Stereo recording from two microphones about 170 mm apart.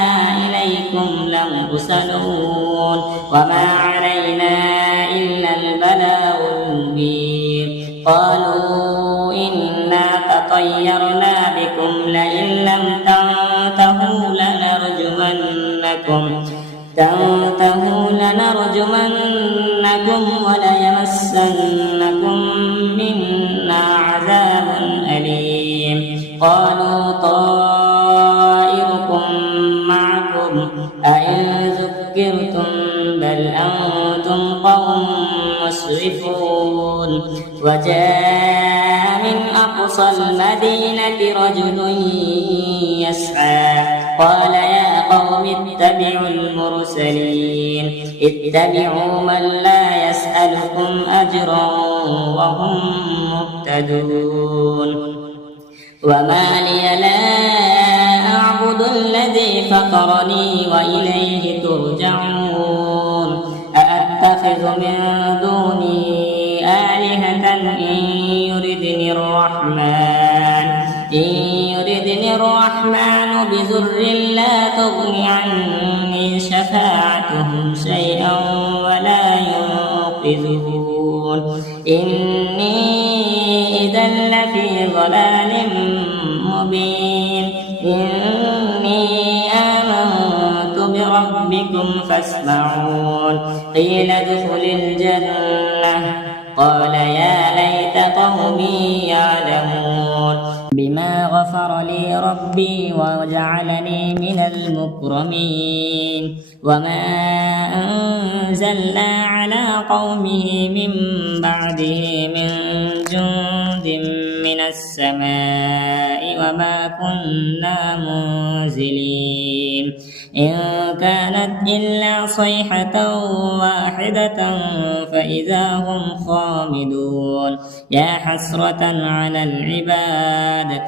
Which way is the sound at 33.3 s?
40° right (ahead or behind).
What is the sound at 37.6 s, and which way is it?
Mantra, 40° right (ahead or behind).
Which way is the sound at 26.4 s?
35° right (ahead or behind).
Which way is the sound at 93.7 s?
35° right (ahead or behind).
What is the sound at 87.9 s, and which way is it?
Mantra, 35° right (ahead or behind).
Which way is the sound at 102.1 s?
20° right (ahead or behind).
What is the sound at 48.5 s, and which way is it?
Mantra, 40° right (ahead or behind).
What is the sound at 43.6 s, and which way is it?
Mantra, 40° right (ahead or behind).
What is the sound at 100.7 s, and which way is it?
Music, 25° right (ahead or behind).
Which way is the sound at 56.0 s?
35° right (ahead or behind).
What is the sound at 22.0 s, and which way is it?
Mantra, 35° right (ahead or behind).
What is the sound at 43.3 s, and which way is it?
Mantra, 40° right (ahead or behind).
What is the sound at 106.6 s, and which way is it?
Mantra, 30° right (ahead or behind).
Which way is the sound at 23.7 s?
40° right (ahead or behind).